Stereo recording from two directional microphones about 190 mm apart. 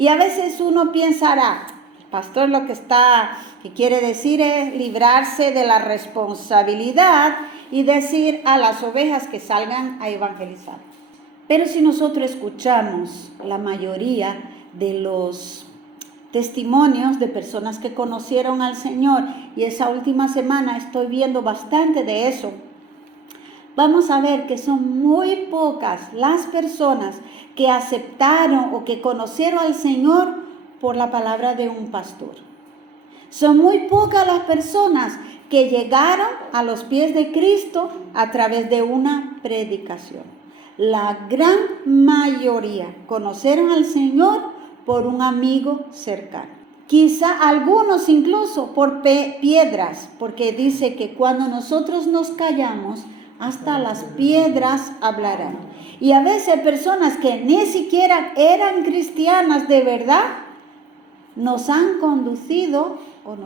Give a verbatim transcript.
Y a veces uno pensará, el pastor lo que está, que quiere decir es librarse de la responsabilidad y decir a las ovejas que salgan a evangelizar. Pero si nosotros escuchamos la mayoría de los testimonios de personas que conocieron al Señor, y esa última semana estoy viendo bastante de eso, vamos a ver que son muy pocas las personas que aceptaron o que conocieron al Señor por la palabra de un pastor. Son muy pocas las personas que llegaron a los pies de Cristo a través de una predicación. La gran mayoría conocieron al Señor por un amigo cercano. Quizá algunos incluso por pe- piedras, porque dice que cuando nosotros nos callamos, hasta las piedras hablarán. Y a veces personas que ni siquiera eran cristianas de verdad, nos han conducido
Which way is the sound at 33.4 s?
20° right (ahead or behind).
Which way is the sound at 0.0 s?
25° right (ahead or behind).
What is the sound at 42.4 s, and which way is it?
A woman's voice, 25° right (ahead or behind).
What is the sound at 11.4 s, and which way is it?
A woman's voice, 25° right (ahead or behind).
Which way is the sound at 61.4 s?
20° right (ahead or behind).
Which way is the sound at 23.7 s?
20° right (ahead or behind).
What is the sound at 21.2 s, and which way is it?
A woman's voice, 25° right (ahead or behind).